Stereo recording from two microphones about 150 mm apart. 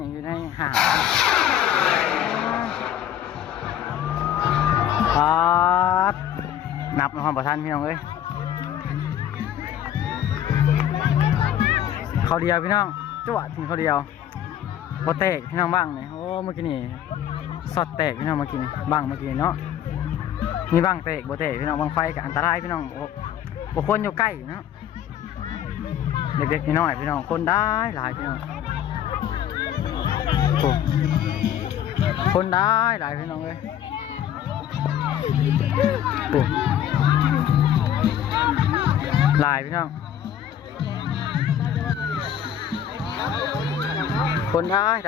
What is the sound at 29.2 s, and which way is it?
Music, 30° left (ahead or behind).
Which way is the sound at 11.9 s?
20° left (ahead or behind).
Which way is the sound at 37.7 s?
Centre (ahead or behind).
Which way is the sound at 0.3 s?
30° left (ahead or behind).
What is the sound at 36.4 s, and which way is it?
Speech, 35° left (ahead or behind).